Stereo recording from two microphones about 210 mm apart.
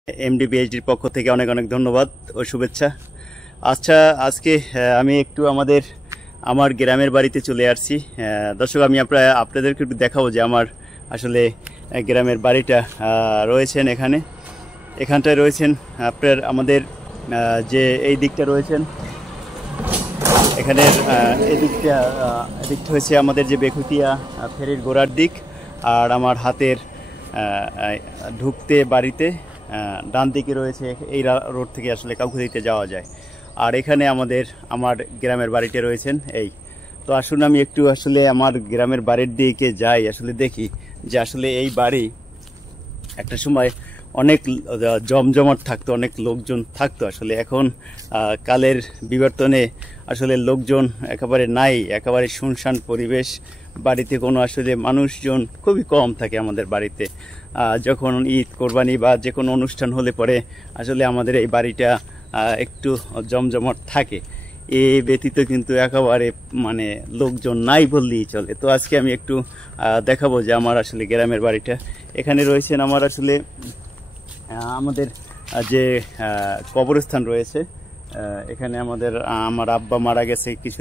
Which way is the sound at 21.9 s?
5° left (ahead or behind).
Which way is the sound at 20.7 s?
Centre (ahead or behind).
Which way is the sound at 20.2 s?
15° right (ahead or behind).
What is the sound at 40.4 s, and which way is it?
Speech, 5° left (ahead or behind).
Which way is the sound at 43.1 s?
5° left (ahead or behind).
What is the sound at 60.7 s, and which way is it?
Speech, 5° left (ahead or behind).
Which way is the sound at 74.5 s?
10° left (ahead or behind).